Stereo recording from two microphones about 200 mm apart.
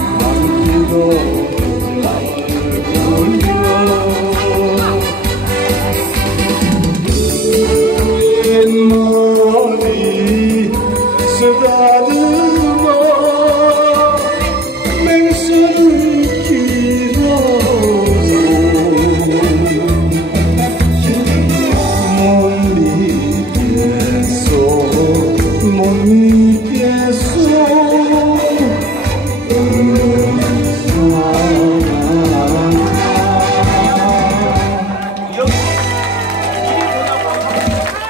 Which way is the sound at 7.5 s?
45° right (ahead or behind).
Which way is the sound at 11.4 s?
50° right (ahead or behind).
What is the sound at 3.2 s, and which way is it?
Music, 50° right (ahead or behind).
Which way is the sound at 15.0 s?
60° right (ahead or behind).